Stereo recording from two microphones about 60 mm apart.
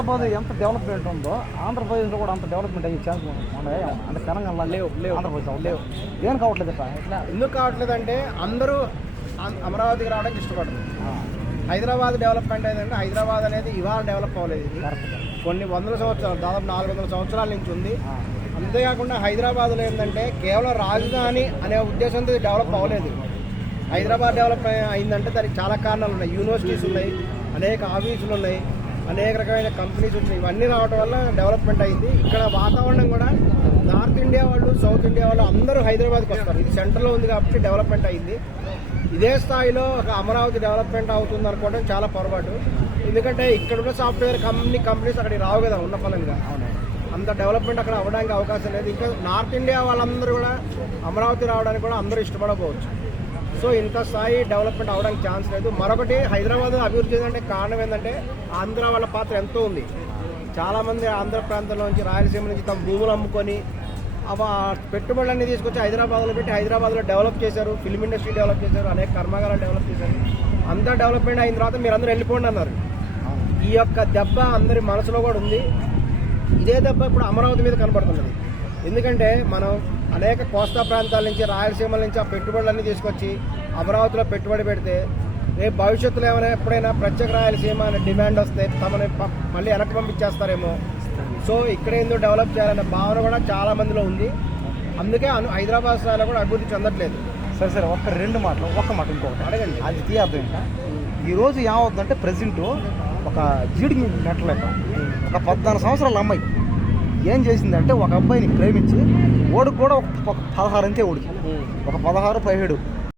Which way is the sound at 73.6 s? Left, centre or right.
Left.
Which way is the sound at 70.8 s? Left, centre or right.
Left.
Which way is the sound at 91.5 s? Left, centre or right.
Left.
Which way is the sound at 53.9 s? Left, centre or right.
Left.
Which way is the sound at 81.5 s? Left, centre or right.
Left.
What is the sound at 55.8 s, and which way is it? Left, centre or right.
Speech, left.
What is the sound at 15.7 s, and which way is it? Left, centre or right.
Speech, left.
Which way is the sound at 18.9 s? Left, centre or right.
Left.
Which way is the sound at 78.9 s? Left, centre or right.
Left.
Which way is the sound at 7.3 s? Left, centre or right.
Left.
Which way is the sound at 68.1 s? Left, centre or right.
Left.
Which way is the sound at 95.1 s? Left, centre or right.
Left.